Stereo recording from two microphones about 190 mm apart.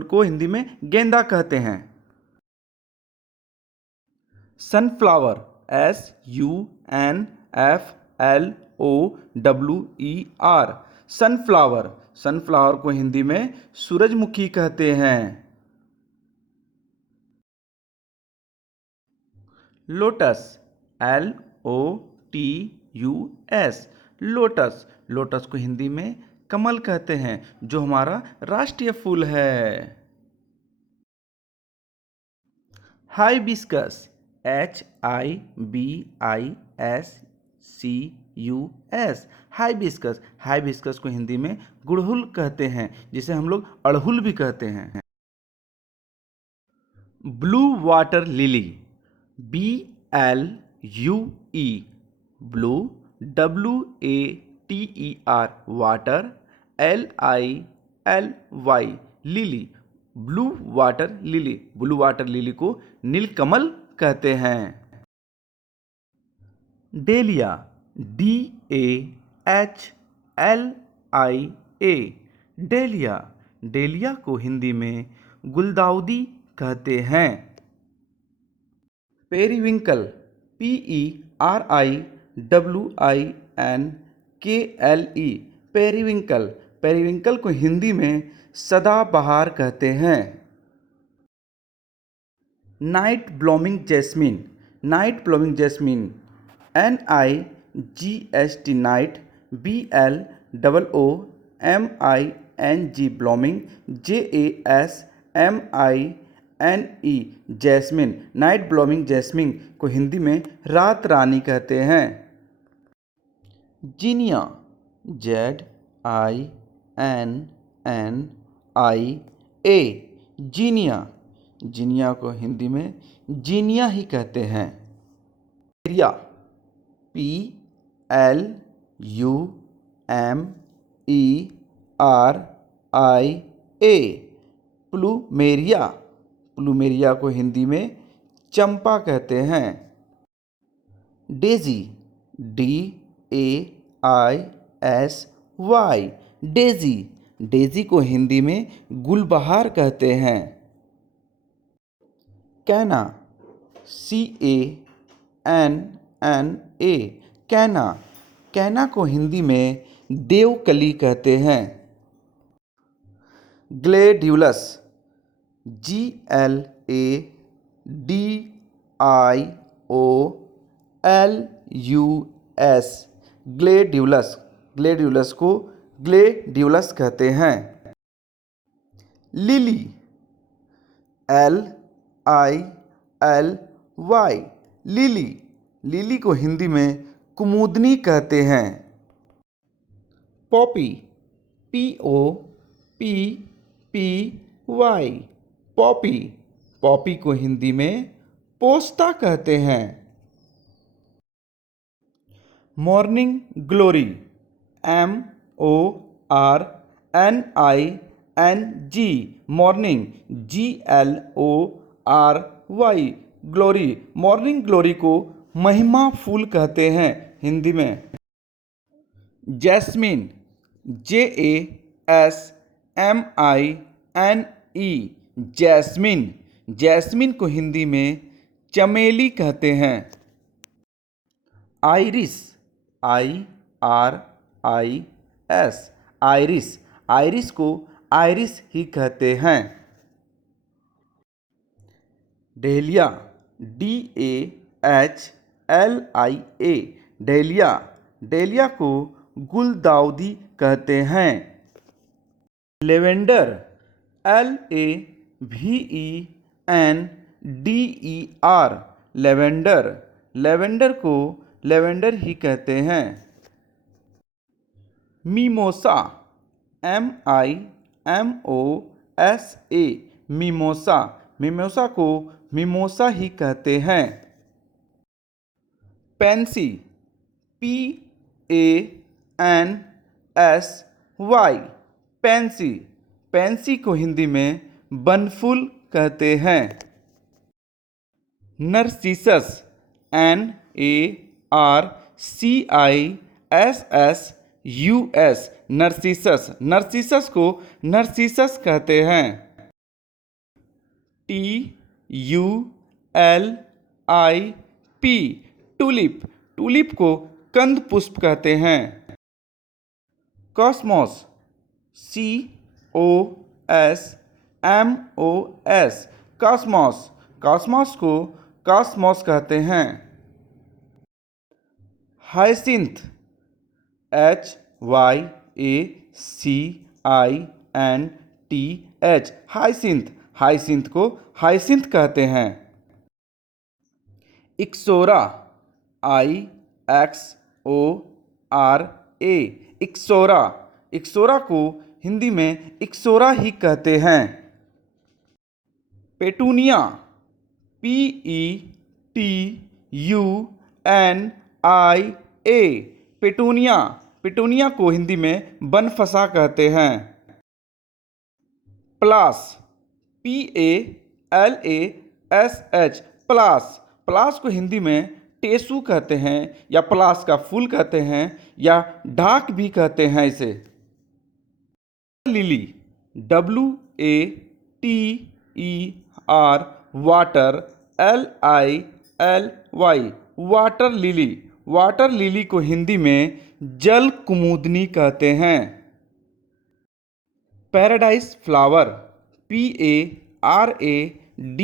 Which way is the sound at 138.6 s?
25° right (ahead or behind).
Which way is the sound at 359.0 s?
30° right (ahead or behind).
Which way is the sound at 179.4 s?
20° right (ahead or behind).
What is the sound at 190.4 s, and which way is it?
Speech, 35° right (ahead or behind).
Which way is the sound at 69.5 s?
20° right (ahead or behind).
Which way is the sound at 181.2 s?
20° right (ahead or behind).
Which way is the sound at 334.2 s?
30° right (ahead or behind).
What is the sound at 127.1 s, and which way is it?
Speech, 15° right (ahead or behind).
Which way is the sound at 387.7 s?
30° right (ahead or behind).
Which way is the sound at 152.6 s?
25° right (ahead or behind).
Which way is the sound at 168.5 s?
20° right (ahead or behind).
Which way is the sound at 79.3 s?
30° right (ahead or behind).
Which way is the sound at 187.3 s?
15° right (ahead or behind).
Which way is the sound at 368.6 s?
25° right (ahead or behind).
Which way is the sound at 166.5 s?
Centre (ahead or behind).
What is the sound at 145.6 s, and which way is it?
Speech, 20° right (ahead or behind).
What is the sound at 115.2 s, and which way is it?
Speech, 5° left (ahead or behind).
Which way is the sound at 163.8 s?
20° right (ahead or behind).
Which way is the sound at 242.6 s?
25° right (ahead or behind).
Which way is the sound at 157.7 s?
15° right (ahead or behind).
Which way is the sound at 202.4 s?
30° right (ahead or behind).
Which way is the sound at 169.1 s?
Centre (ahead or behind).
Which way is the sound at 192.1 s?
35° right (ahead or behind).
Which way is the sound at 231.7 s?
30° right (ahead or behind).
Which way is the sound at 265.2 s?
25° right (ahead or behind).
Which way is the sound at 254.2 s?
25° right (ahead or behind).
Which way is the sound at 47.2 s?
15° right (ahead or behind).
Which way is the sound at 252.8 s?
30° right (ahead or behind).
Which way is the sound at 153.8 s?
5° left (ahead or behind).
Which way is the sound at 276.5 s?
30° right (ahead or behind).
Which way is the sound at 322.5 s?
25° right (ahead or behind).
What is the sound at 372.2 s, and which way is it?
Speech, 35° right (ahead or behind).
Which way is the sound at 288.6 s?
25° right (ahead or behind).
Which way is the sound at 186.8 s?
5° left (ahead or behind).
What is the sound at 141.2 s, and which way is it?
Speech, 20° right (ahead or behind).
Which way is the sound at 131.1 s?
20° right (ahead or behind).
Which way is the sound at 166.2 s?
20° right (ahead or behind).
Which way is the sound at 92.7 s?
20° right (ahead or behind).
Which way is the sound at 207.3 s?
30° right (ahead or behind).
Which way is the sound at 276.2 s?
30° right (ahead or behind).